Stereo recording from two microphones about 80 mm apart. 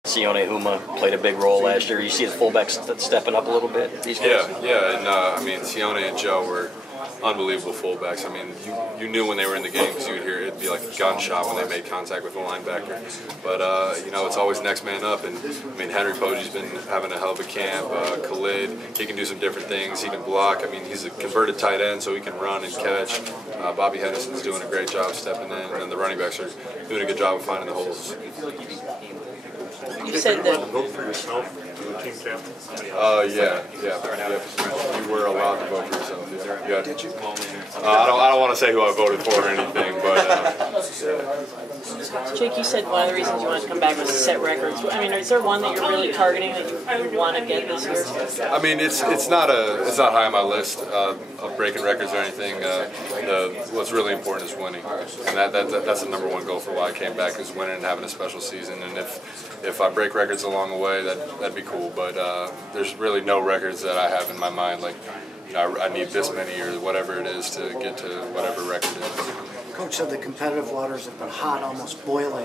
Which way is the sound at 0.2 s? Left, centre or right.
Right.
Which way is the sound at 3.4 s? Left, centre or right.
Centre.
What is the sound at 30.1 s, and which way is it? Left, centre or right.
Speech, centre.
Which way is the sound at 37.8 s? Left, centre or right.
Centre.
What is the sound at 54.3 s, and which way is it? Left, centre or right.
A man's voice, centre.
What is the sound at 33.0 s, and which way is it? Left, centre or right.
Speech, centre.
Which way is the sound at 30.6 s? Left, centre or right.
Centre.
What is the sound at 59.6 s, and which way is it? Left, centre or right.
Speech, centre.